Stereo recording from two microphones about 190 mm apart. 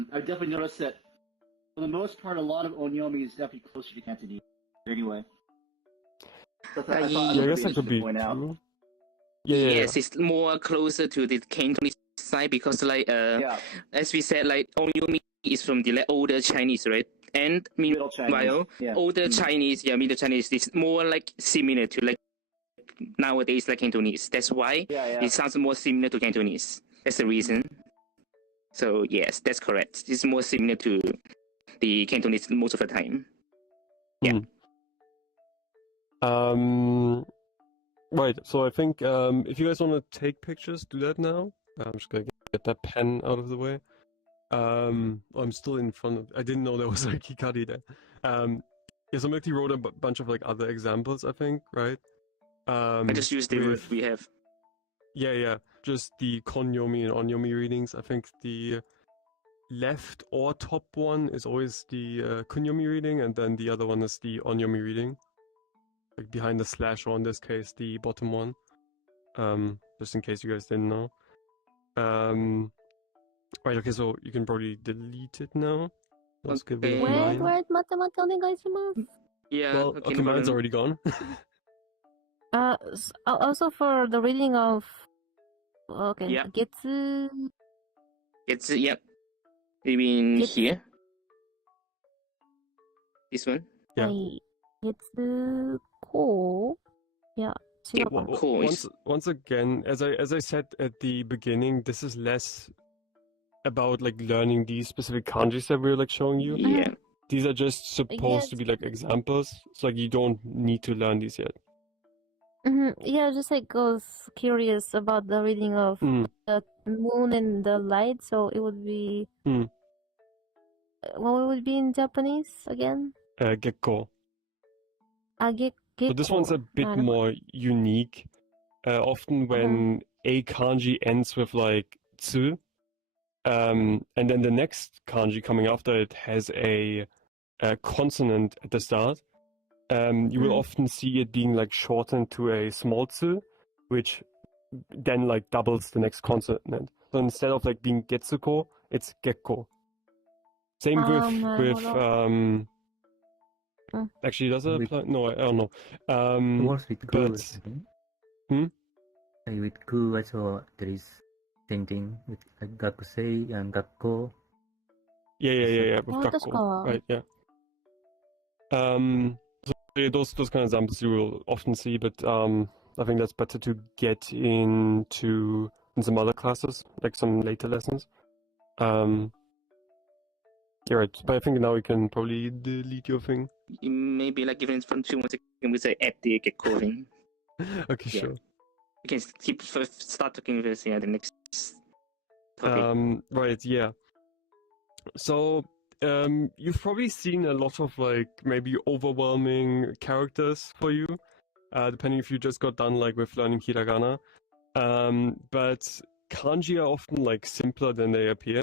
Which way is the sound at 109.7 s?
40° right (ahead or behind).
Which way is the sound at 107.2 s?
30° right (ahead or behind).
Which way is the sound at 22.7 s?
55° right (ahead or behind).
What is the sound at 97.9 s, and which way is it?
Speech, 65° left (ahead or behind).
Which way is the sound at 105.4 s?
Centre (ahead or behind).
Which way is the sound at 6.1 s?
15° left (ahead or behind).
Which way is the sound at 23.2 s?
55° right (ahead or behind).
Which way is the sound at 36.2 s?
20° left (ahead or behind).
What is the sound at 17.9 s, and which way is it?
Speech, 30° right (ahead or behind).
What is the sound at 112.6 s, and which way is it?
A woman's voice, 25° right (ahead or behind).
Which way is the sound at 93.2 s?
55° left (ahead or behind).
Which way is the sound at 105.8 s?
20° right (ahead or behind).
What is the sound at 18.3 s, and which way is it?
Speech, 55° right (ahead or behind).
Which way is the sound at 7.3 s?
20° left (ahead or behind).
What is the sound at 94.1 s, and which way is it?
Speech, 25° right (ahead or behind).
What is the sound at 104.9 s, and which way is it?
Speech, 20° left (ahead or behind).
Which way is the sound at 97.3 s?
25° right (ahead or behind).